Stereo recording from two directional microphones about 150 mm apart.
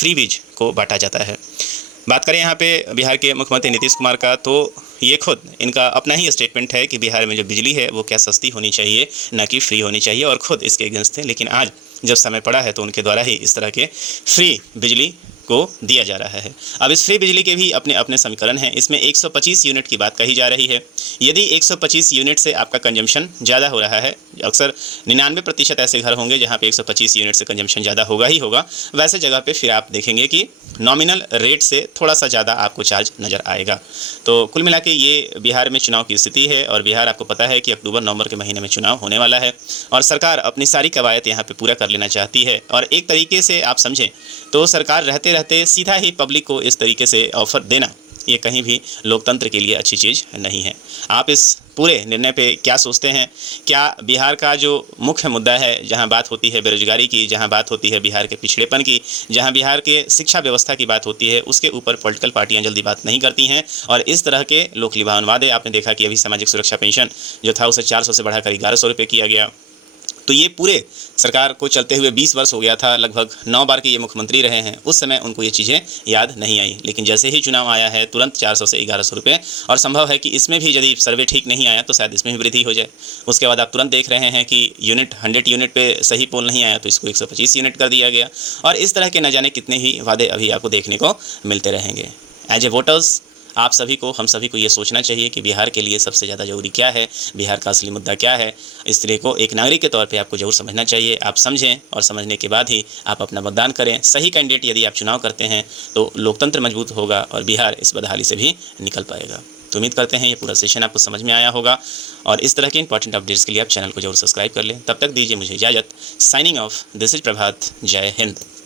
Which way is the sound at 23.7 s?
40° right (ahead or behind).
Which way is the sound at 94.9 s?
40° right (ahead or behind).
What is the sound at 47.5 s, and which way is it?
A man's voice, 40° right (ahead or behind).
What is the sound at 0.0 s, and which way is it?
Speech, 55° right (ahead or behind).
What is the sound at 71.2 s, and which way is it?
Speech, 45° right (ahead or behind).